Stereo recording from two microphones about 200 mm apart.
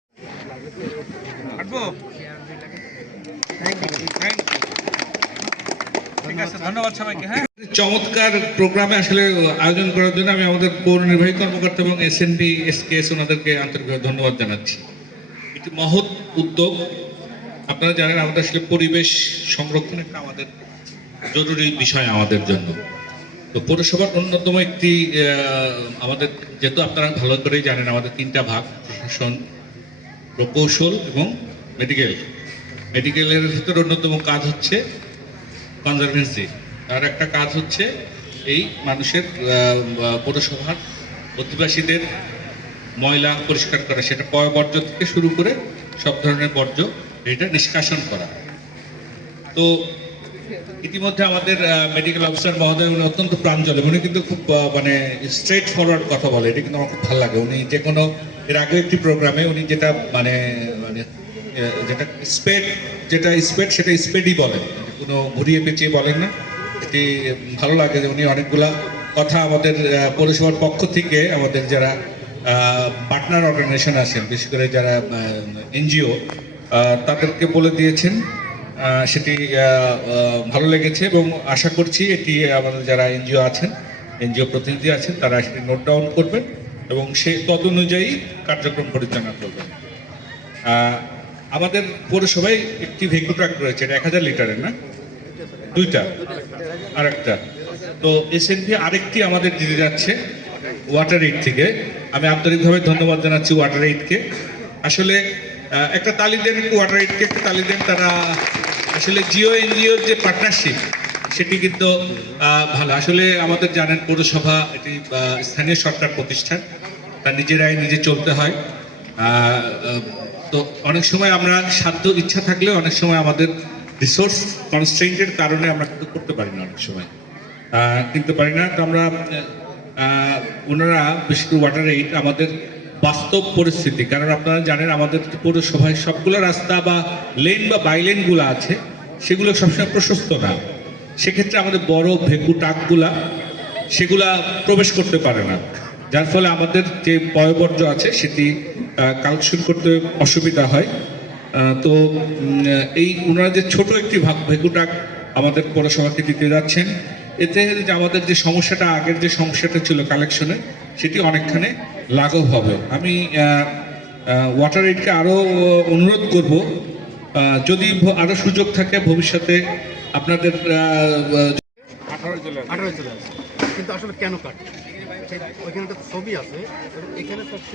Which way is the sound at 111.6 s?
55° right (ahead or behind).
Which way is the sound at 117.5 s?
55° right (ahead or behind).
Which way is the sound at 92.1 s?
55° right (ahead or behind).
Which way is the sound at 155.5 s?
55° right (ahead or behind).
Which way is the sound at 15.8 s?
50° right (ahead or behind).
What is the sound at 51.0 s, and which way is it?
A man's voice, 50° right (ahead or behind).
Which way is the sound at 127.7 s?
50° right (ahead or behind).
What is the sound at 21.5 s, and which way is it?
A man's voice, 50° right (ahead or behind).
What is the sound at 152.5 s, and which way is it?
A man's voice, 55° right (ahead or behind).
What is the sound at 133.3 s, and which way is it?
A man's voice, 55° right (ahead or behind).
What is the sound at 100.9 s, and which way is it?
A man's voice, 55° right (ahead or behind).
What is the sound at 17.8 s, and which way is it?
A man's voice, 45° right (ahead or behind).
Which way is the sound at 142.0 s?
55° right (ahead or behind).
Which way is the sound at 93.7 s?
55° right (ahead or behind).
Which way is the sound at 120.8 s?
55° right (ahead or behind).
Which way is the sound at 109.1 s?
55° right (ahead or behind).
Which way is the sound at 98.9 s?
55° right (ahead or behind).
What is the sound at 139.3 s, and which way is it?
A man's voice, 55° right (ahead or behind).